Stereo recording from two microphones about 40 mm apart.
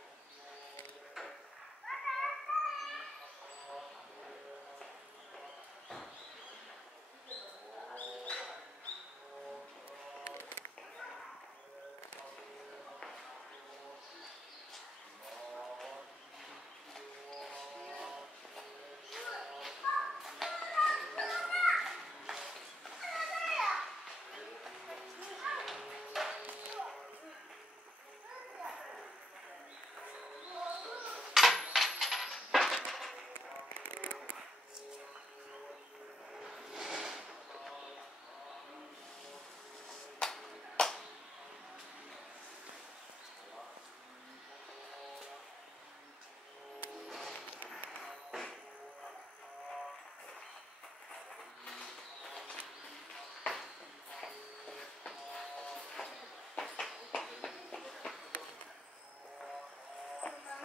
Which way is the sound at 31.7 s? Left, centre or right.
Centre.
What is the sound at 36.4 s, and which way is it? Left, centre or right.
Train, centre.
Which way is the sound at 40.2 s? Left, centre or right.
Centre.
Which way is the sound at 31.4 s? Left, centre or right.
Centre.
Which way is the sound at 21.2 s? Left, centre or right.
Centre.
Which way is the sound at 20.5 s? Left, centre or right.
Centre.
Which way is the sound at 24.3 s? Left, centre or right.
Centre.